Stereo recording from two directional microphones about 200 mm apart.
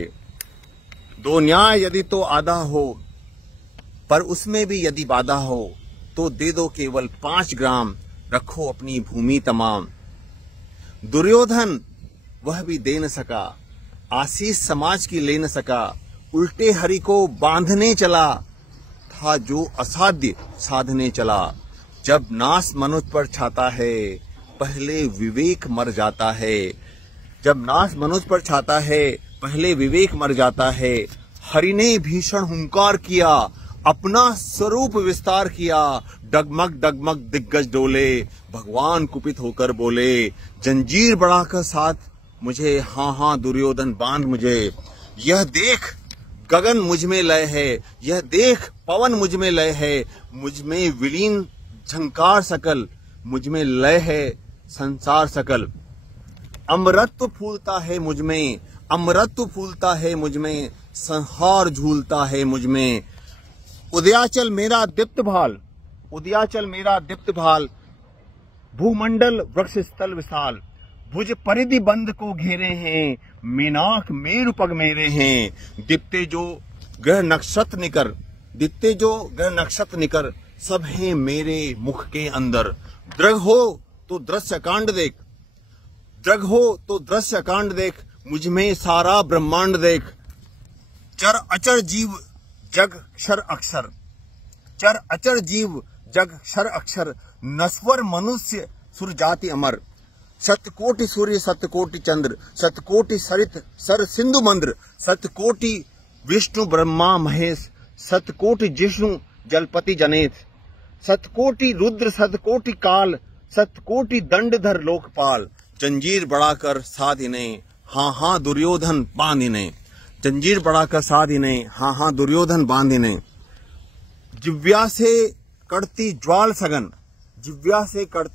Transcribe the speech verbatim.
दो न्याय यदि तो आधा हो, पर उसमें भी यदि बाधा हो, तो दे दो केवल पांच ग्राम, रखो अपनी भूमि तमाम। दुर्योधन वह भी दे न सका, आशीष समाज की ले न सका, उल्टे हरि को बांधने चला, था जो असाध्य साधने चला। जब नाश मनुष्य पर छाता है, पहले विवेक मर जाता है। जब नाश मनुष्य पर छाता है, पहले विवेक मर जाता है। हरि ने भीषण हुंकार किया, अपना स्वरूप विस्तार किया। डगमग डगमग दिग्गज डोले, भगवान कुपित होकर बोले, जंजीर बढ़ाकर साथ मुझे, हाँ हाँ दुर्योधन बांध मुझे। यह देख गगन मुझ में लय है, यह देख पवन मुझ में लय है, मुझ में विलीन झंकार सकल, मुझ में लय है संसार सकल। अमृत फूलता है मुझ में, अमृत फूलता है मुझ में, संहार झूलता है मुझ में। उदयाचल मेरा दीप्त भाल, उदयाचल मेरा दीप्त भाल, भूमंडल वृक्ष स्थल विशाल। भुज परिधि बंध को घेरे हैं, मीनाक मेरु पग मेरे हैं। दीप्ते जो ग्रह नक्षत्र निकर, दीप्ते जो ग्रह नक्षत्र निकर, सब हैं मेरे मुख के अंदर। दृढ़ हो तो दृश्य कांड देख, दृढ़ हो तो दृश्य कांड देख, मुझ में सारा ब्रह्मांड देख। चर अचर जीव जग क्षर अक्षर, चर अचर जीव जग क्षर अक्षर। नश्वर मनुष्य सुर जाति अमर, सतकोटि सूर्य सतकोटि चंद्र, सतकोटि सरित सर सिंधु मंद्र। सतकोटि विष्णु ब्रह्मा महेश, सतकोटि जिष्णु जलपति जनेश। सतकोटि रुद्र सतकोटि काल, सतकोटि दंडधर लोकपाल। जंजीर बढ़ाकर साध इन्हें, हाँ हाँ दुर्योधन बांध इन्हें। जंजीर बढ़ाकर साध इन्हें, हाँ हाँ दुर्योधन बांध इन्हें। जिव्या से कड़ती ज्वाल सघन, जिव्या से कड़ती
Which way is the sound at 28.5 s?
10° right (ahead or behind).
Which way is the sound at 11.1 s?
5° right (ahead or behind).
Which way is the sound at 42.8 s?
Centre (ahead or behind).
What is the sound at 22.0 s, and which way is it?
A man's voice, 5° right (ahead or behind).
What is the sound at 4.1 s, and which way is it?
Speech, 5° right (ahead or behind).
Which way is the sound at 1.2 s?
5° right (ahead or behind).